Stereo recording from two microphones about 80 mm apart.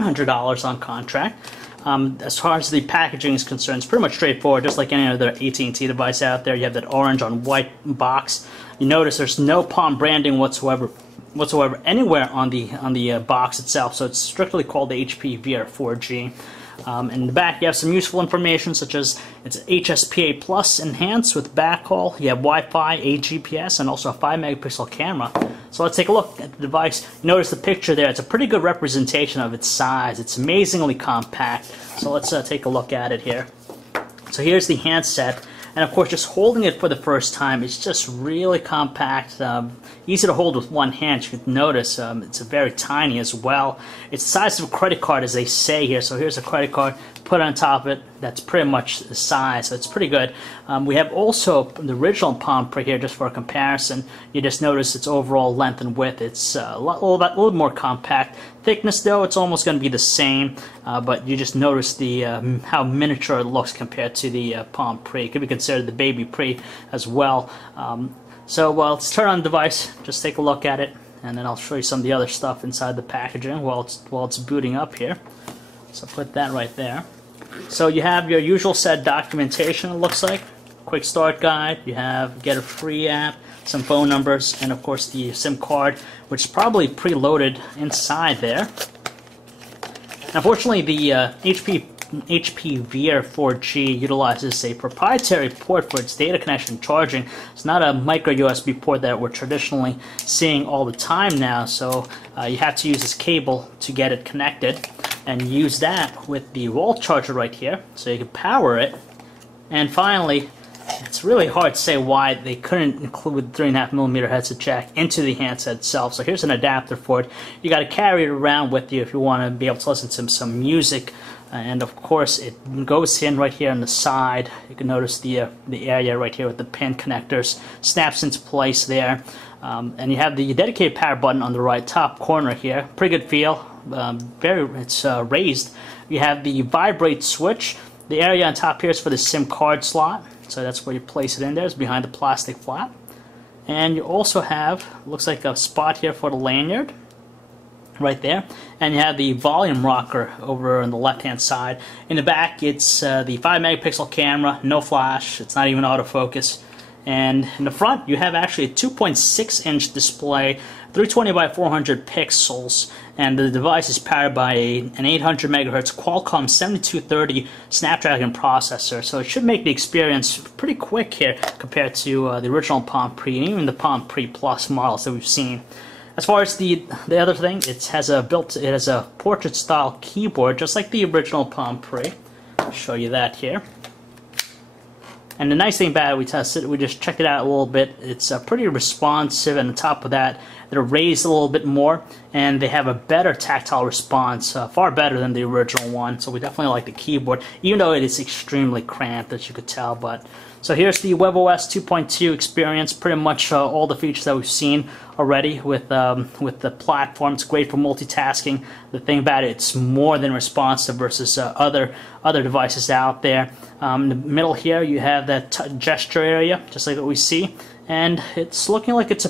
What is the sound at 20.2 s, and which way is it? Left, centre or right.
Speech, centre.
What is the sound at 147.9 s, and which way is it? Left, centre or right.
Speech, centre.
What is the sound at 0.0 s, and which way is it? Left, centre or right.
Speech, centre.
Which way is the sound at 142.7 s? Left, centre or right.
Centre.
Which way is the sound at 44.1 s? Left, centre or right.
Centre.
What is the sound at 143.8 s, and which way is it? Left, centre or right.
Speech, centre.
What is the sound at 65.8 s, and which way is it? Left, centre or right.
Speech, centre.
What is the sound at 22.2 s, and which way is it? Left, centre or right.
Speech, left.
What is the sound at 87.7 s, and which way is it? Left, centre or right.
Speech, centre.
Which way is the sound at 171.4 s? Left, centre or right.
Centre.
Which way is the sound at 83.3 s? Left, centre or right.
Centre.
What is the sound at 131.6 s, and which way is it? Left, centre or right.
Speech, centre.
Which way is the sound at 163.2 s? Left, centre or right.
Centre.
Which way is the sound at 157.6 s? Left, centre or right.
Centre.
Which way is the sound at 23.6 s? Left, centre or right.
Centre.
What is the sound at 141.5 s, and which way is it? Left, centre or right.
Speech, centre.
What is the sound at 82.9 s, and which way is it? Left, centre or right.
Speech, centre.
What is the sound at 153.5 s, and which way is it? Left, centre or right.
Speech, centre.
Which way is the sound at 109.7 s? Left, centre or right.
Centre.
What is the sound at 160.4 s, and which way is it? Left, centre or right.
Speech, centre.